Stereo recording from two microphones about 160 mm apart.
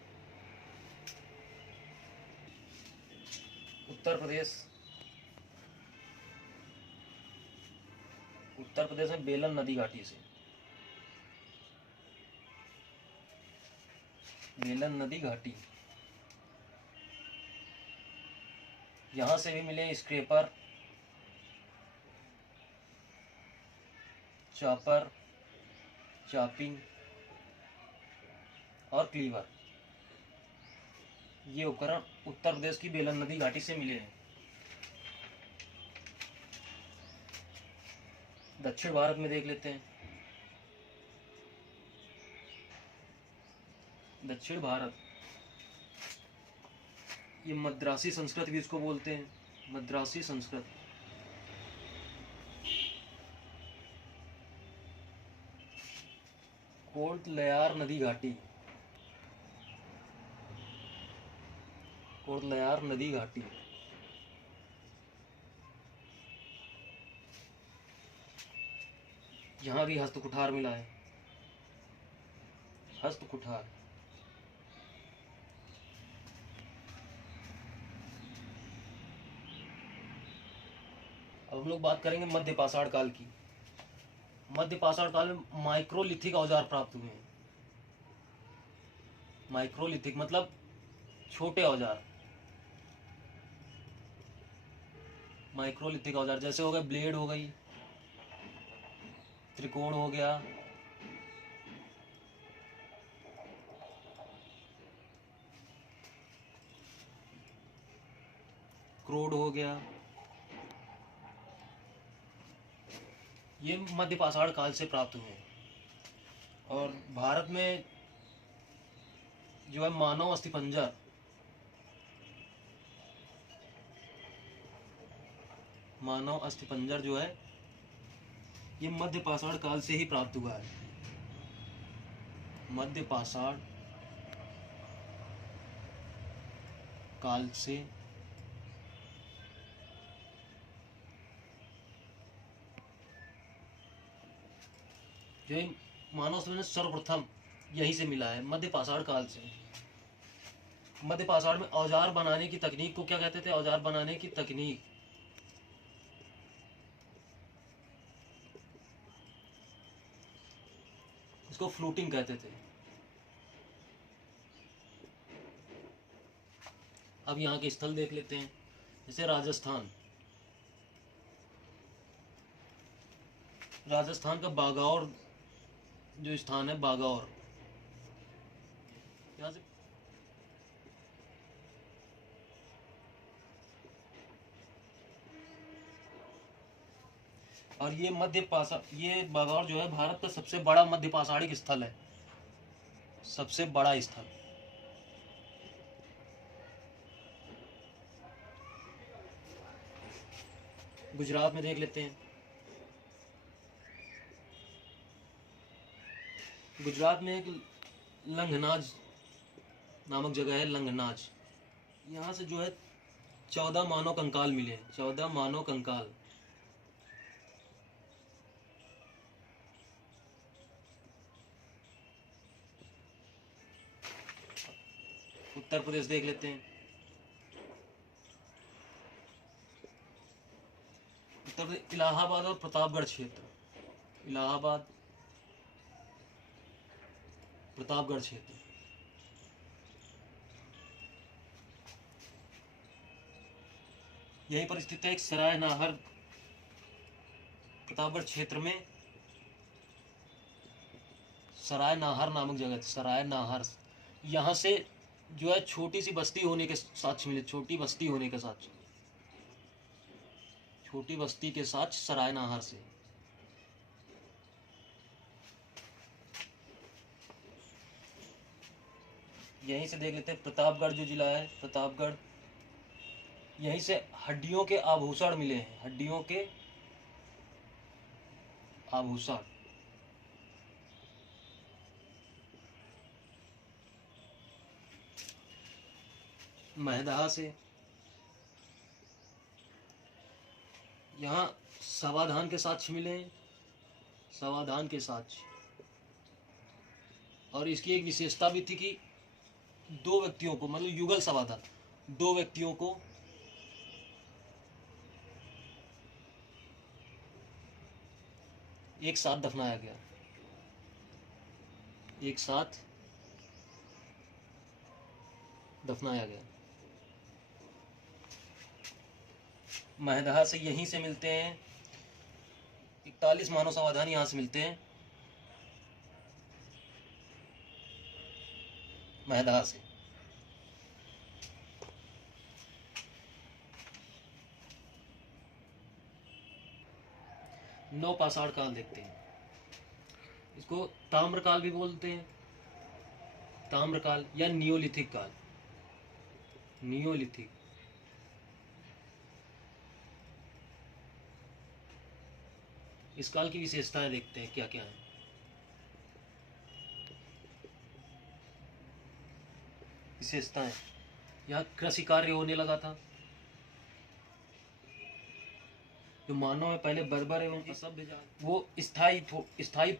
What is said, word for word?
उत्तर प्रदेश, उत्तर प्रदेश में बेलन नदी घाटी से, बेलन नदी घाटी, यहां से भी मिले स्क्रेपर, चॉपर, चॉपिंग और क्लीवर। ये उपकरण उत्तर प्रदेश की बेलन नदी घाटी से मिले हैं। दक्षिण भारत में देख लेते हैं। दक्षिण भारत, ये मद्रासी संस्कृत भी इसको बोलते हैं, मद्रासी संस्कृत। कोटलयार नदी घाटी, कोटलयार नदी घाटी, यहां भी हस्त कुठार मिला है, हस्त कुठार। अब हम लोग बात करेंगे मध्य पाषाण काल की। मध्य पाषाण काल में माइक्रोलिथिक औजार प्राप्त हुए हैं। माइक्रोलिथिक मतलब छोटे औजार, माइक्रोलिथिक औजार जैसे हो गए ब्लेड हो गई, त्रिकोण हो गया, क्रोड हो गया। ये मध्य पाषाण काल से प्राप्त हुए हैं। और भारत में जो है मानव अस्थिपंजर, मानव अस्थिपंजर जो है ये मध्य पाषाण काल से ही प्राप्त हुआ है। मध्य पाषाण काल से जो मानव अस्थिपंजर सर्वप्रथम यहीं से मिला है, मध्य पाषाण काल से। मध्य पाषाण में औजार बनाने की तकनीक को क्या कहते थे? औजार बनाने की तकनीक, इसको फ्लूटिंग कहते थे। अब यहाँ के स्थल देख लेते हैं, जैसे राजस्थान। राजस्थान का बागौर जो स्थान है, बागौर, यहाँ से और ये मध्य पाषाण, ये बगौर जो है भारत का सबसे बड़ा मध्य पाषाणिक स्थल है, सबसे बड़ा स्थल। गुजरात में देख लेते हैं। गुजरात में एक लंघनाज नामक जगह है, लंघनाज। यहाँ से जो है चौदह मानव कंकाल मिले हैं, चौदह मानव कंकाल। उत्तर प्रदेश देख लेते हैं। उत्तर प्रदेश इलाहाबाद और प्रतापगढ़ क्षेत्र, इलाहाबाद प्रतापगढ़ क्षेत्र। यहीं पर स्थित है एक सराय नाहर, प्रतापगढ़ क्षेत्र में सराय नाहर नामक जगह, सराय नाहर। यहाँ से जो है छोटी सी बस्ती होने के साक्ष्य मिले, छोटी बस्ती होने के साक्ष्य, छोटी बस्ती के साक्ष्य सराय नाहर से। यहीं से देख लेते हैं प्रतापगढ़ जो जिला है, प्रतापगढ़। यहीं से हड्डियों के आभूषण मिले हैं, हड्डियों के आभूषण। महदहा से यहाँ सवाधान के साक्ष्य मिले हैं, सवाधान के साक्ष्य। और इसकी एक विशेषता भी थी कि दो व्यक्तियों को, मतलब युगल समाधान, दो व्यक्तियों को एक साथ दफनाया गया, एक साथ दफनाया गया। महदहा से यहीं से मिलते हैं इकतालीस मानव समाधान, यहां से मिलते हैं महदहा से। नौ पाषाण काल देखते हैं, इसको ताम्रकाल भी बोलते हैं, ताम्रकाल या नियोलिथिक काल, नियोलिथिक। इस काल की विशेषताएं देखते हैं क्या क्या है। विशेषताएं, यहाँ कृषि कार्य होने लगा था। जो मानव में पहले बर्बर एवं असभ्य वो स्थायी स्थायी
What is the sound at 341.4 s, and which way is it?
A man's voice, 80° right.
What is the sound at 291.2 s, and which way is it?
Speech, 30° right (ahead or behind).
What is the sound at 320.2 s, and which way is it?
Speech, 60° right (ahead or behind).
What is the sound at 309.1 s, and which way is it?
Speech, 50° right (ahead or behind).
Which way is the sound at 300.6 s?
25° right (ahead or behind).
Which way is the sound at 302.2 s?
55° right (ahead or behind).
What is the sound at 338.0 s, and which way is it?
A man's voice, 75° right (ahead or behind).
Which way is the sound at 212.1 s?
30° right (ahead or behind).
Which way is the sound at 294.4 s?
30° right (ahead or behind).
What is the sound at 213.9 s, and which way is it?
Speech, 35° right (ahead or behind).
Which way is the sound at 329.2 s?
65° right (ahead or behind).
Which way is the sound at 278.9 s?
20° right (ahead or behind).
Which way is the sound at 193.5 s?
50° right (ahead or behind).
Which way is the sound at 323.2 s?
70° right (ahead or behind).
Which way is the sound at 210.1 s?
25° right (ahead or behind).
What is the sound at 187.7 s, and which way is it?
Speech, 50° right (ahead or behind).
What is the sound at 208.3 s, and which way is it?
A man's voice, 25° right (ahead or behind).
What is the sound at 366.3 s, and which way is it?
Speech, 70° right (ahead or behind).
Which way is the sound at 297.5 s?
30° right (ahead or behind).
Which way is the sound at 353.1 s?
70° right (ahead or behind).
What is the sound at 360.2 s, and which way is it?
Speech, 60° right (ahead or behind).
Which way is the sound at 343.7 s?
90° right.